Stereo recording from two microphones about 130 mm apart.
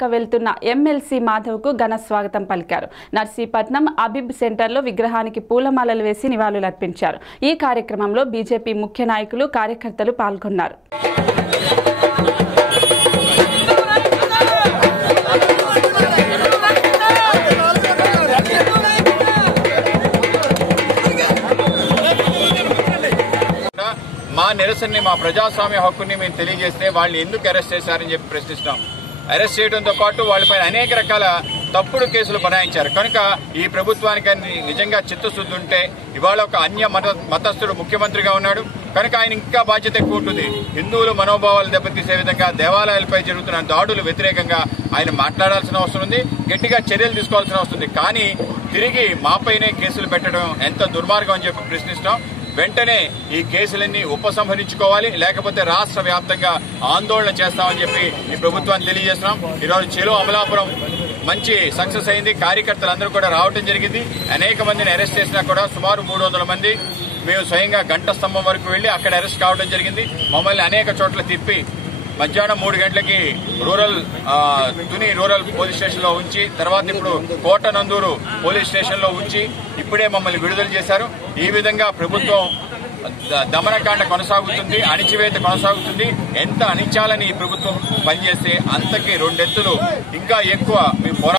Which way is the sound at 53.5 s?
40° right (ahead or behind).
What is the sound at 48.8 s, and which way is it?
Speech, 40° right (ahead or behind).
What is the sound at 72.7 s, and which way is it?
Speech, 35° right (ahead or behind).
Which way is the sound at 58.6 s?
40° right (ahead or behind).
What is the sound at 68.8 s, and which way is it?
Speech, 35° right (ahead or behind).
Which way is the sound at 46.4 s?
35° right (ahead or behind).